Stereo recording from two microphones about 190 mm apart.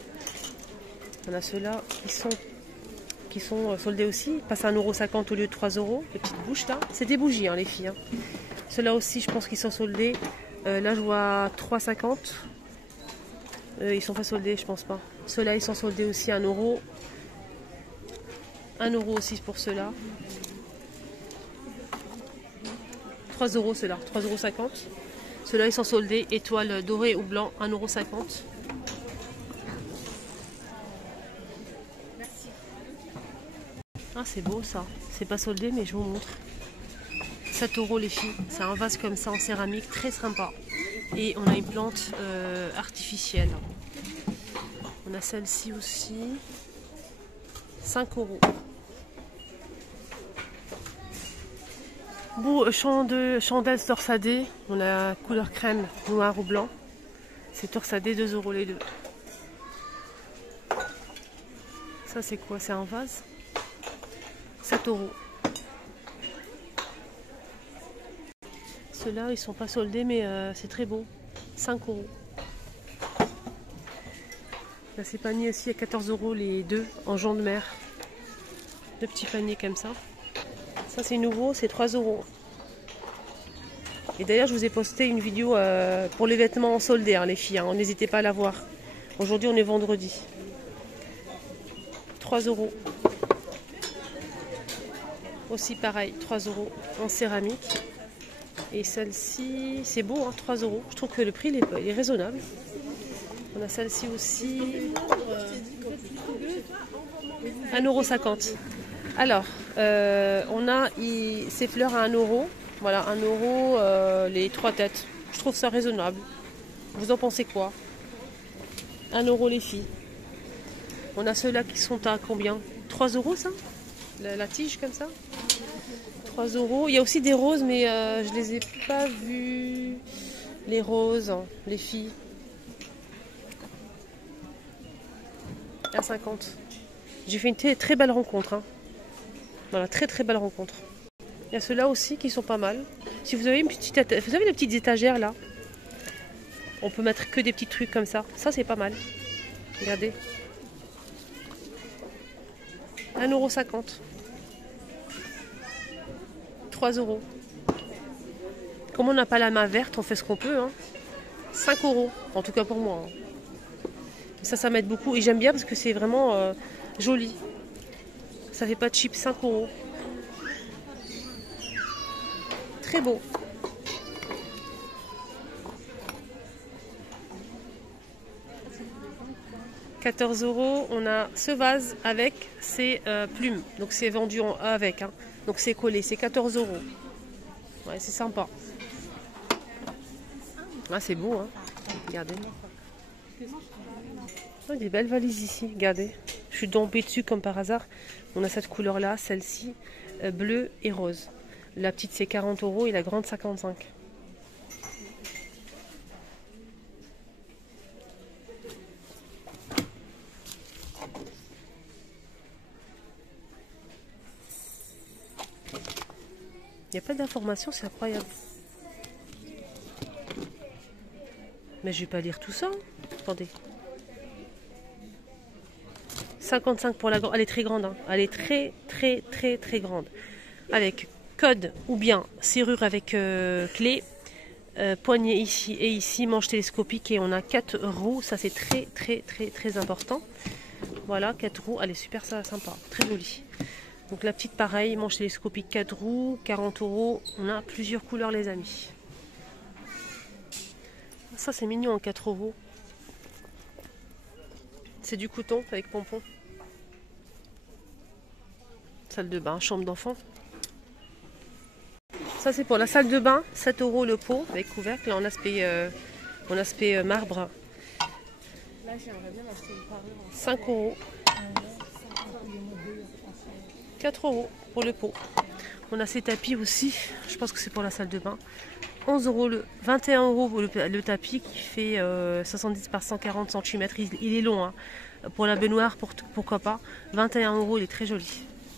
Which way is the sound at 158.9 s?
5° left (ahead or behind).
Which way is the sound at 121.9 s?
Centre (ahead or behind).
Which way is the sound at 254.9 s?
5° left (ahead or behind).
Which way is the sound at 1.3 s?
15° left (ahead or behind).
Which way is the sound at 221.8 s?
10° left (ahead or behind).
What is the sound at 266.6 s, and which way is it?
Speech, centre (ahead or behind).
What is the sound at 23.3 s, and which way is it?
Speech, 10° left (ahead or behind).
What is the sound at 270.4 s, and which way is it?
Speech, centre (ahead or behind).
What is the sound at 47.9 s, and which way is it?
Speech, 5° right (ahead or behind).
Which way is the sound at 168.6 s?
5° left (ahead or behind).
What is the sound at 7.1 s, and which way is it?
Speech, 20° left (ahead or behind).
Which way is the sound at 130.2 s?
20° left (ahead or behind).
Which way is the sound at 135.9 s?
5° left (ahead or behind).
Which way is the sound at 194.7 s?
15° left (ahead or behind).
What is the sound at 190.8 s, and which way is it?
Speech, 15° left (ahead or behind).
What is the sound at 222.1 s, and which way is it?
Speech, 10° left (ahead or behind).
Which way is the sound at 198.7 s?
10° left (ahead or behind).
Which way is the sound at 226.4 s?
10° left (ahead or behind).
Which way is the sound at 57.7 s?
10° left (ahead or behind).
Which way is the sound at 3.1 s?
15° left (ahead or behind).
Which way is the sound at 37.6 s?
Centre (ahead or behind).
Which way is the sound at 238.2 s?
5° left (ahead or behind).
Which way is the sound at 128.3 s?
15° left (ahead or behind).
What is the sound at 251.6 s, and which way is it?
Speech, 10° left (ahead or behind).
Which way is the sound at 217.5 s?
20° left (ahead or behind).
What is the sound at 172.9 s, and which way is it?
Speech, 15° left (ahead or behind).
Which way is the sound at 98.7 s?
10° left (ahead or behind).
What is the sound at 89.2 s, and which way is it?
Speech, 10° left (ahead or behind).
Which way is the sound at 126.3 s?
25° left (ahead or behind).